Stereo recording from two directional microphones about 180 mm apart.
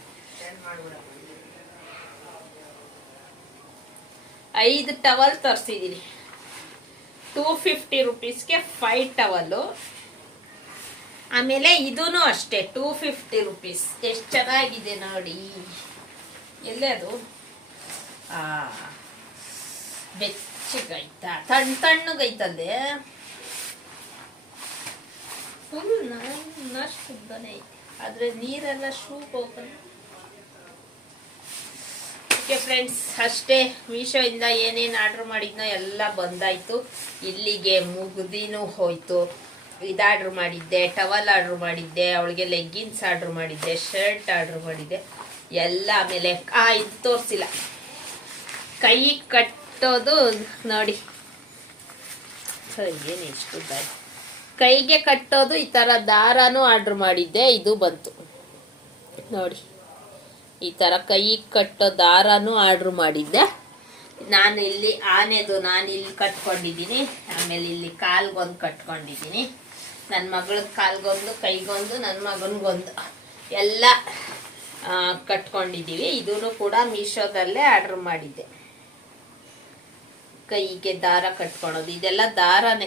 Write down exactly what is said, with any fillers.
ಐದು towel ತರಿಸಿದ್ದೀನಿ. Two fifty ರುಪೀಸ್ಗೆ five towel. ಆಮೇಲೆ ಇದೂ ಅಷ್ಟೇ ಟೂ ಫಿಫ್ಟಿ ರುಪೀಸ್. ಎಷ್ಟು ಚೆನ್ನಾಗಿದೆ ನೋಡಿ. ಎಲ್ಲೇ ಅದು ಬೆಚ್ಚಗೈತಾ, ತಣ್ಣ ತಣ್ಣಗೈತಂದೆ. ಫುಲ್ ನಷ್ಟು ಉದ್ದನೇ ಐತೆ, ಆದರೆ ನೀರೆಲ್ಲ ಶೂಪ್ ಹೋಗ್ತದೆ. ಓಕೆ ಫ್ರೆಂಡ್ಸ್, ಅಷ್ಟೇ. ಮೀಶೋಯಿಂದ ಏನೇನು ಆರ್ಡ್ರ್ ಮಾಡಿದ್ನೋ ಎಲ್ಲ ಬಂದಾಯಿತು. ಇಲ್ಲಿಗೆ ಮುಗ್ದಿನೂ ಹೋಯ್ತು. ಇದು ಆರ್ಡ್ರ್ ಮಾಡಿದ್ದೆ, ಟವಲ್ ಆರ್ಡ್ರ್ ಮಾಡಿದ್ದೆ, ಅವಳಿಗೆ ಲೆಗ್ಗಿನ್ಸ್ ಆರ್ಡ್ರ್ ಮಾಡಿದ್ದೆ, ಶರ್ಟ್ ಆರ್ಡ್ರ್ ಮಾಡಿದ್ದೆ ಎಲ್ಲ. ಆಮೇಲೆ ಆ ಇದು ತೋರಿಸಿಲ್ಲ, ಕೈ ಕಟ್ಟೋದು ನೋಡಿ. ಏನು ಇಷ್ಟು ಕೈಗೆ ಕಟ್ಟೋದು ಈ ಥರ ದಾರನೂ ಆರ್ಡ್ರ್ ಮಾಡಿದ್ದೆ. ಇದು ಬಂತು ನೋಡಿ, ಈ ಥರ ಕೈ ಕಟ್ಟೋ ದಾರನೂ ಆರ್ಡ್ರ್ ಮಾಡಿದ್ದೆ. ನಾನು ಇಲ್ಲಿ ಆನೆದು ನಾನು ಇಲ್ಲಿ ಕಟ್ಕೊಂಡಿದ್ದೀನಿ. ಆಮೇಲೆ ಇಲ್ಲಿ ಕಾಲ್ಗೊಂದು ಕಟ್ಕೊಂಡಿದ್ದೀನಿ. ನನ್ನ ಮಗಳದ ಕಾಲ್ಗೊಂದು, ಕೈಗೊಂದು, ನನ್ನ ಮಗನಿಗೊಂದು ಎಲ್ಲ ಕಟ್ಕೊಂಡಿದ್ದೀವಿ. ಇದೂ ಕೂಡ ಮೀಶೋದಲ್ಲೇ ಆರ್ಡ್ರ್ ಮಾಡಿದ್ದೆ. ಕೈಗೆ ದಾರ ಕಟ್ಕೊಳೋದು, ಇದೆಲ್ಲ ದಾರನೇ.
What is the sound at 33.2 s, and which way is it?
A woman's voice, 5° left (ahead or behind).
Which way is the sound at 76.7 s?
5° left (ahead or behind).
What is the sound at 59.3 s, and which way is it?
A woman's voice, 25° left (ahead or behind).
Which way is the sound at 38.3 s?
5° left (ahead or behind).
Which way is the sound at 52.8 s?
10° left (ahead or behind).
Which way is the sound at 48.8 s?
15° left (ahead or behind).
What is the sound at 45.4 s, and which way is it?
A woman's voice, centre (ahead or behind).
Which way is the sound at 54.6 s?
10° left (ahead or behind).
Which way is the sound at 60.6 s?
30° left (ahead or behind).